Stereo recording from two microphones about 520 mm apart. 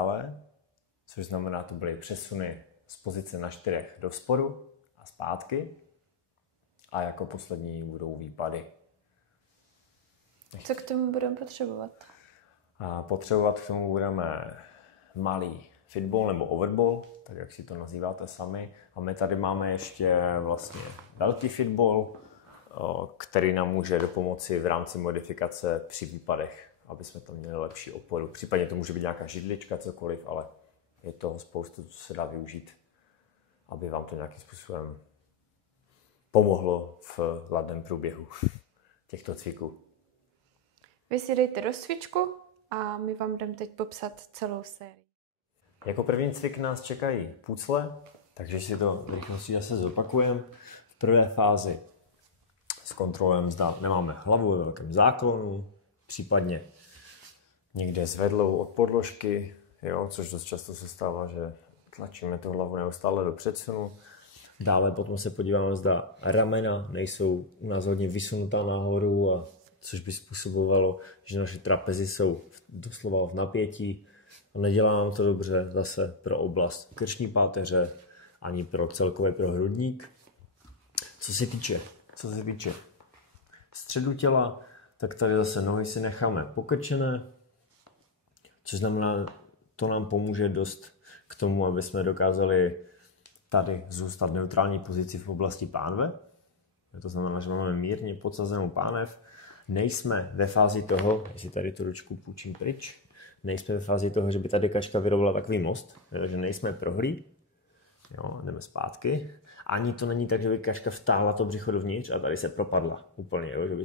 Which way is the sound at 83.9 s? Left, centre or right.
Left.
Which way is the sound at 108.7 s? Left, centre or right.
Left.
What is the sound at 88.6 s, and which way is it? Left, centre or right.
Speech, left.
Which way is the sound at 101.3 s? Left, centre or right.
Centre.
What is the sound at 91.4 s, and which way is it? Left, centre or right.
Speech, left.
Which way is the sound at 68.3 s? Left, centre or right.
Left.